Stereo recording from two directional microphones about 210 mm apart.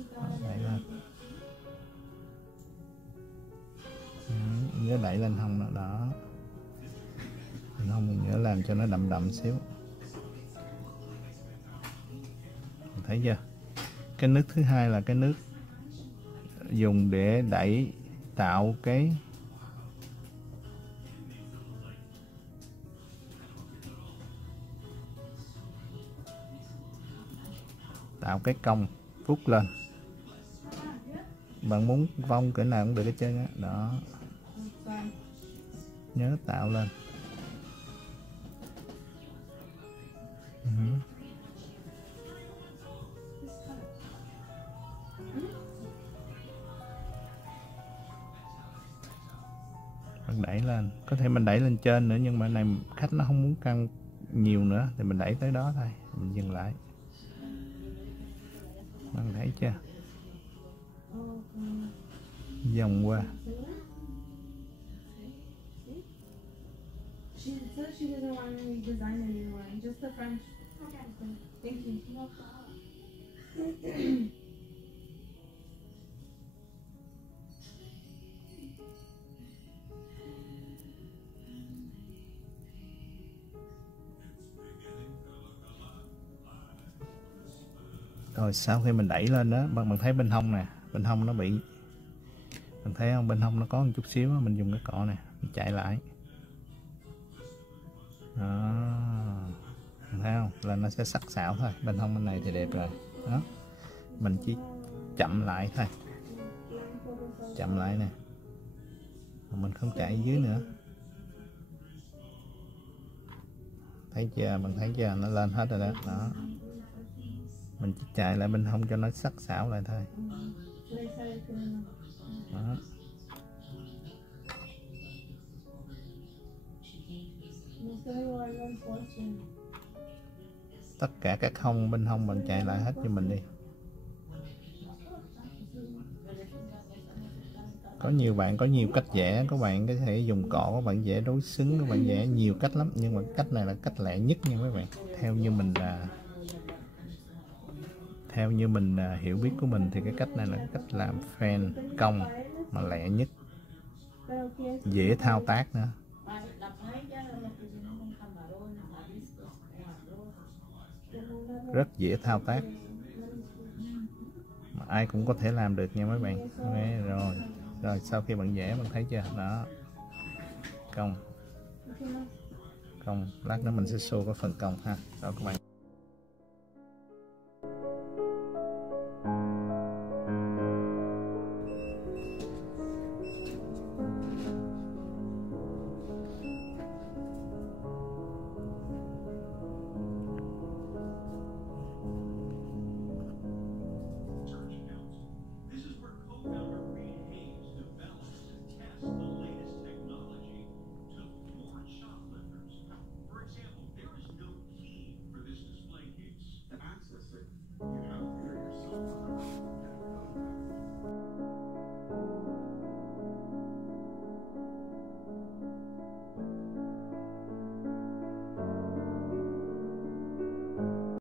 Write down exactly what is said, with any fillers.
Nhớ đẩy lên hông nữa đó, lên hông mình nhớ làm cho nó đậm đậm xíu. Thấy chưa? Cái nước thứ hai là cái nước dùng để đẩy tạo cái tạo cái cong phút lên. Bạn muốn vong cỡ nào cũng được hết trơn á. Đó, nhớ tạo lên. Ừ. Bạn đẩy lên, có thể mình đẩy lên trên nữa, nhưng mà này khách nó không muốn căng nhiều nữa thì mình đẩy tới đó thôi, mình dừng lại. Bạn thấy chưa? Vòng qua. She says she doesn't want to redesign anymore, just the French. Thank you. Rồi sau khi mình đẩy lên đó, bạn bạn thấy bên hông nè, bên hông nó bị, bạn thấy không, bên hông nó có một chút xíu, mình dùng cái cọ này mình chạy lại. Đó, thấy không, là nó sẽ sắc sảo thôi. Bên hông bên này thì đẹp rồi đó, mình chỉ chậm lại thôi, chậm lại nè, mình không chạy dưới nữa. Thấy chưa, bạn thấy chưa, nó lên hết rồi đó. Đó, mình chỉ chạy lại bên hông cho nó sắc sảo lại thôi. Đó. Tất cả các hông bên hông bạn chạy lại hết cho mình đi. Có nhiều bạn có nhiều cách vẽ, các bạn có thể dùng cọ, các bạn vẽ đối xứng, các bạn vẽ nhiều cách lắm, nhưng mà cách này là cách lẹ nhất nha các bạn. Theo như mình là theo như mình hiểu biết của mình thì cái cách này là cái cách làm fan cong mà lẹ nhất, dễ thao tác nữa. Rất dễ thao tác mà ai cũng có thể làm được nha mấy bạn. Okay, rồi rồi sau khi bạn vẽ, bạn thấy chưa đó, cong cong, lát nữa mình sẽ show cái phần cong ha. Rồi các bạn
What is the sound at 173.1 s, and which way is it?
Speech, 15° right (ahead or behind).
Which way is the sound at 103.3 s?
15° right (ahead or behind).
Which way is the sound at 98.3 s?
5° right (ahead or behind).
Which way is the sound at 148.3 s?
10° right (ahead or behind).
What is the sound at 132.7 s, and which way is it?
Music, 20° right (ahead or behind).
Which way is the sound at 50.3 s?
5° right (ahead or behind).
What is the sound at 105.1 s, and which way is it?
Speech, 10° right (ahead or behind).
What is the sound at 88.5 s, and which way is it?
Speech, 15° right (ahead or behind).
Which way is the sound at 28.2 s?
10° right (ahead or behind).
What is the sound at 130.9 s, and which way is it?
Speech, 15° right (ahead or behind).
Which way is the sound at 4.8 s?
15° right (ahead or behind).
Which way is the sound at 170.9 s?
10° right (ahead or behind).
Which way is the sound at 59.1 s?
10° right (ahead or behind).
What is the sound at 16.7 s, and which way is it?
Speech, 5° right (ahead or behind).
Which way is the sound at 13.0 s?
10° right (ahead or behind).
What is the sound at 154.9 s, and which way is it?
Speech, 10° right (ahead or behind).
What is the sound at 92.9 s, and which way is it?
Speech, 10° right (ahead or behind).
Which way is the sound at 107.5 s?
15° right (ahead or behind).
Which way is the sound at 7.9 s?
20° right (ahead or behind).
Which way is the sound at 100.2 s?
10° right (ahead or behind).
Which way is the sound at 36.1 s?
15° right (ahead or behind).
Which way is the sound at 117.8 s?
15° right (ahead or behind).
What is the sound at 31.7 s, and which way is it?
Speech, 15° right (ahead or behind).